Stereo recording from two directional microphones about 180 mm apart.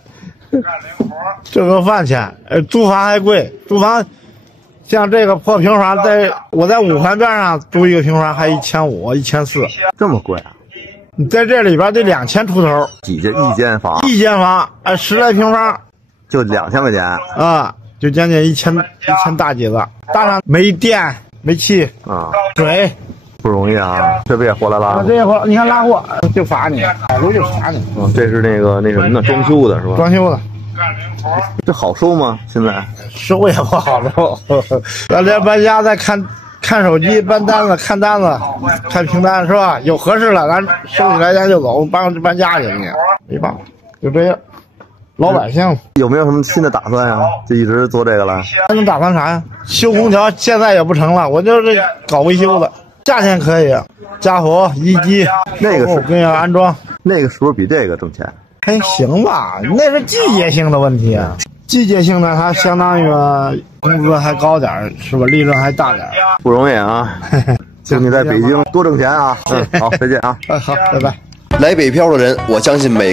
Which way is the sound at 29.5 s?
Centre (ahead or behind).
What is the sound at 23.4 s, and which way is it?
Speech, 15° right (ahead or behind).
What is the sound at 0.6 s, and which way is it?
Speech, 25° right (ahead or behind).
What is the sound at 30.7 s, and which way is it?
Speech, 35° right (ahead or behind).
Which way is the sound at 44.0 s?
10° left (ahead or behind).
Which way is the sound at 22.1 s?
15° right (ahead or behind).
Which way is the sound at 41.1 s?
5° left (ahead or behind).